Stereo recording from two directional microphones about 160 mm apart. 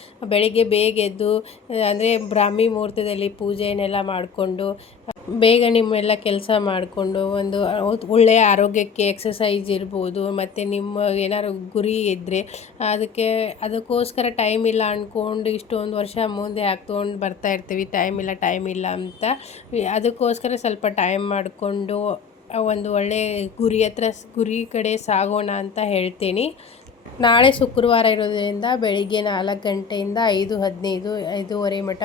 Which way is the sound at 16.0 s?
40° left (ahead or behind).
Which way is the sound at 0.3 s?
40° left (ahead or behind).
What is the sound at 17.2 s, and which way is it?
A woman's voice, 55° left (ahead or behind).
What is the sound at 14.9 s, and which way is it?
Speech, 35° left (ahead or behind).